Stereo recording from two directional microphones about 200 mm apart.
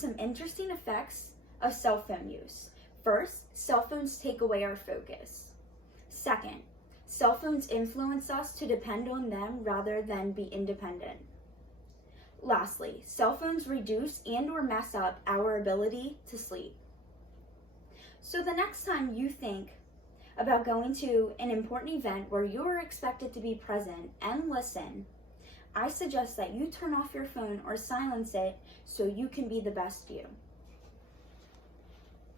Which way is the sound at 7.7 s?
40° left (ahead or behind).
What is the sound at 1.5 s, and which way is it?
A woman's voice, 40° left (ahead or behind).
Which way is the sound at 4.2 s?
40° left (ahead or behind).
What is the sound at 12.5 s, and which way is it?
A woman's voice, 40° left (ahead or behind).